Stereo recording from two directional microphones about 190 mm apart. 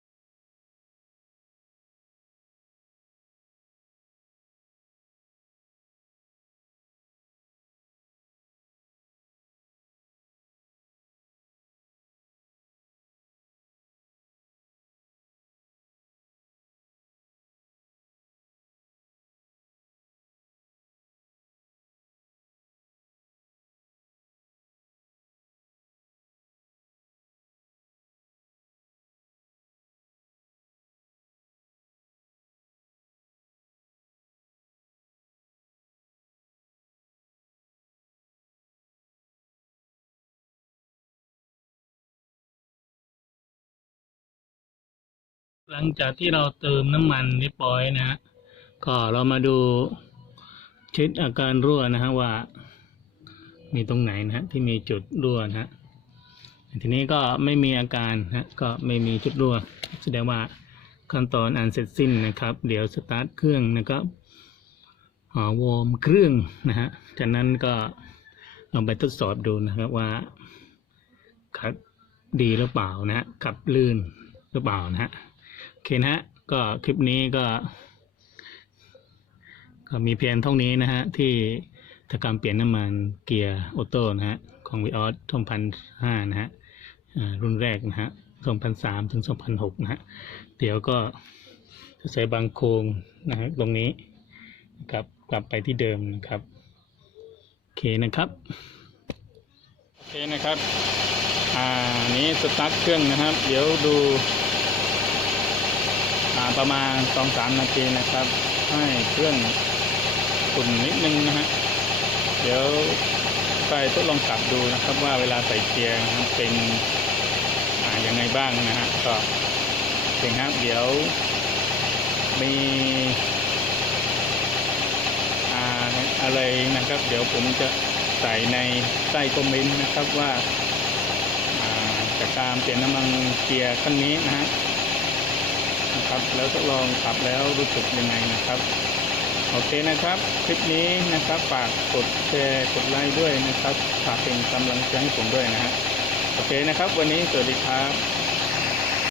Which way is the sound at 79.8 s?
50° left (ahead or behind).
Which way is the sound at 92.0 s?
35° left (ahead or behind).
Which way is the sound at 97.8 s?
30° left (ahead or behind).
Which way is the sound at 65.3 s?
50° left (ahead or behind).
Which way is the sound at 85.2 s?
40° left (ahead or behind).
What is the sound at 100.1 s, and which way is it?
Speech, centre (ahead or behind).